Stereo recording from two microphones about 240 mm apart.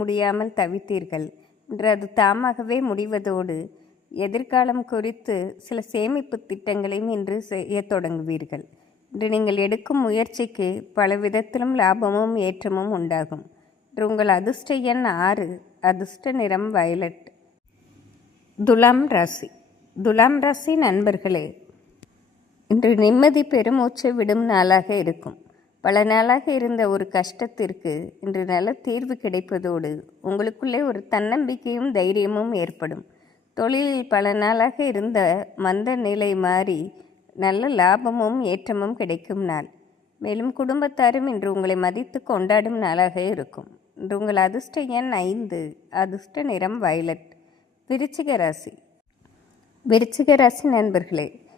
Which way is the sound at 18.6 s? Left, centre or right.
Centre.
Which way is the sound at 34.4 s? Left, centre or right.
Centre.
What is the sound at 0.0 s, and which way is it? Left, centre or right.
A woman's voice, centre.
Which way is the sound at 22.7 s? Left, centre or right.
Centre.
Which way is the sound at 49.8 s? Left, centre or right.
Centre.